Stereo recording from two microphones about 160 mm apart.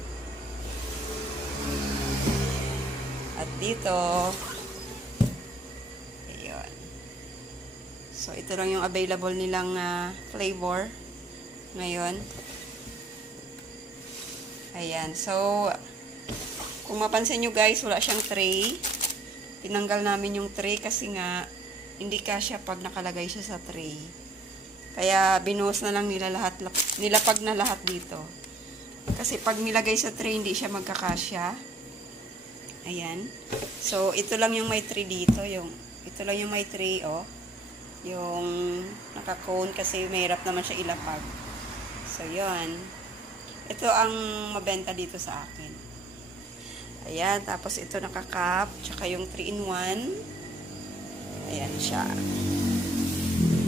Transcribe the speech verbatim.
At dito, ayun. So, ito lang yung available nilang uh, flavor ngayon. Ayan. So, kung mapansin nyo guys, wala siyang tray. Tinanggal namin yung tray kasi nga, hindi kasya pag nakalagay siya sa tray. Kaya, binuhos na lang nila lahat, nilapag na lahat dito. Kasi pag nilagay sa tray, hindi siya magkakasya. Ayan. So, ito lang yung may tray dito. Yung, ito lang yung may tray, oh. Yung naka-cone kasi mahirap naman siya ilapag. So, yun. Ito ang mabenta dito sa akin. Ayan. Tapos, ito naka-cup. Tsaka yung three in one. Ayan siya.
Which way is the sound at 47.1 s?
Centre (ahead or behind).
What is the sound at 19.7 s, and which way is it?
A woman's voice, 10° right (ahead or behind).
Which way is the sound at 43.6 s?
10° right (ahead or behind).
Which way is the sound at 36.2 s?
15° right (ahead or behind).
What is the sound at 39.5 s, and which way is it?
A woman's voice, 10° right (ahead or behind).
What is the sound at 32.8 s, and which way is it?
A woman's voice, 10° right (ahead or behind).